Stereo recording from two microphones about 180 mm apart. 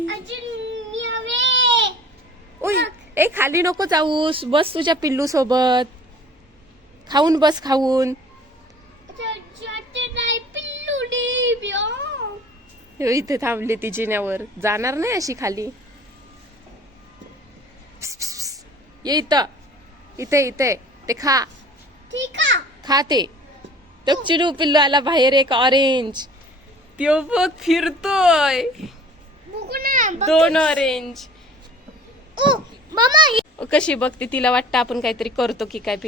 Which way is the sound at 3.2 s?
10° right (ahead or behind).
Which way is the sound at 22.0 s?
90° right.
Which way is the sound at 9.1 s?
80° right.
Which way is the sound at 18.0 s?
15° right (ahead or behind).